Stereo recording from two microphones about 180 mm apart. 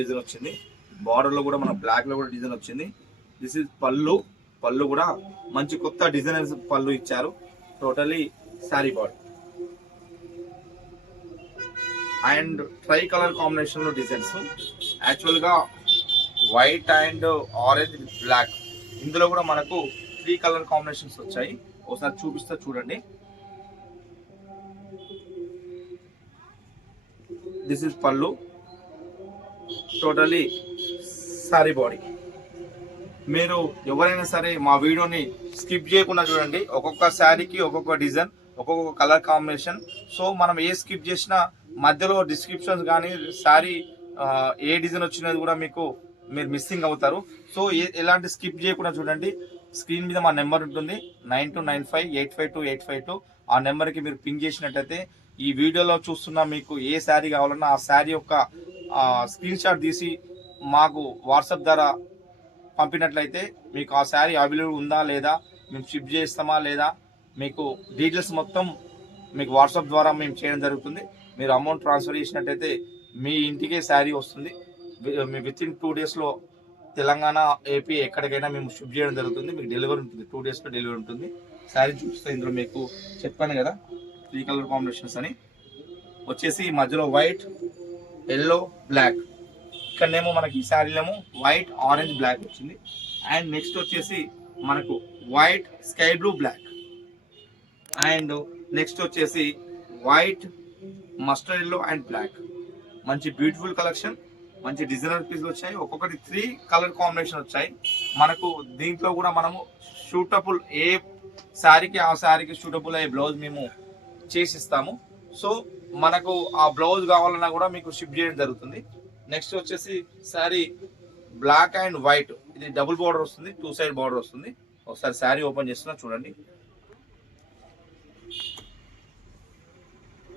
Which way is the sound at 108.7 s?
10° left (ahead or behind).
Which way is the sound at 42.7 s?
10° left (ahead or behind).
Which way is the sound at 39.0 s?
35° left (ahead or behind).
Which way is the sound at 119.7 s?
25° left (ahead or behind).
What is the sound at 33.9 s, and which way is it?
Speech, 10° left (ahead or behind).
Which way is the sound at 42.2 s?
40° left (ahead or behind).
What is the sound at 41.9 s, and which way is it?
Speech, 15° left (ahead or behind).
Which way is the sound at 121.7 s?
5° left (ahead or behind).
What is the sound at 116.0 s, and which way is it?
A man's voice, 5° left (ahead or behind).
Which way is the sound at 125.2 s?
5° left (ahead or behind).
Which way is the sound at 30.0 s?
10° left (ahead or behind).